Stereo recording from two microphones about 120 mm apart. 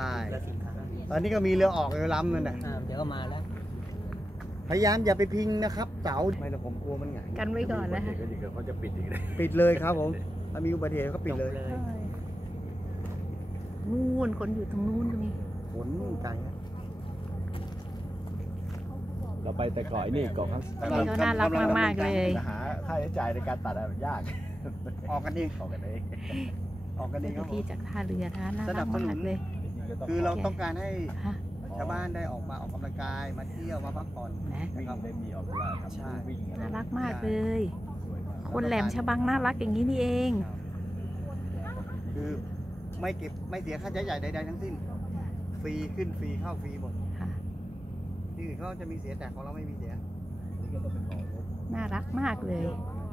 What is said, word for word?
ใช่ตอนนี้ก็มีเรือออกเรือลำนั่นแหละเดี๋ยวก็มาแล้วพยายามอย่าไปพิงนะครับเสาไม่แต่ผมกลัวมันหงายกันไว้ก่อนนะเขาจะปิดอีกเลยปิดเลยครับผมถ้ามีอุบัติเหตุก็ปิดเลยนู่นคนอยู่ตรงนู้นก็มีฝนไกลเราไปแต่ก่อนนี่ก่อนครับเขาน่ารักมากๆเลยหาค่าใช้จ่ายในการตัดยากออกกันเองออกกันเองออกกันเองที่จากท่าเรือท่าน่ารักมากเลยคือเราต้องการให้ชาวบ้านได้ออกมาออกกำลังกายมาเที่ยวมาพักผ่อนนะครับได้มีออกกำลังกายน่ารักมากเลยคนแหลมฉบังน่ารักอย่างนี้นี่เองคือไม่เก็บไม่เสียค่าใช้จ่ายใดๆทั้งสิ้นฟรีขึ้นฟรีเข้าฟรีหมดที่อื่นเขาจะมีเสียแต่ของเราไม่มีเสียน่ารักมากเลย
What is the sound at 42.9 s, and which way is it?
A woman's voice, centre (ahead or behind).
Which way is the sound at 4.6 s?
30° right (ahead or behind).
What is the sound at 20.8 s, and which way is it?
Speech, centre (ahead or behind).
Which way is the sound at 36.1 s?
Centre (ahead or behind).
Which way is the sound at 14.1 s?
10° right (ahead or behind).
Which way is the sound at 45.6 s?
5° right (ahead or behind).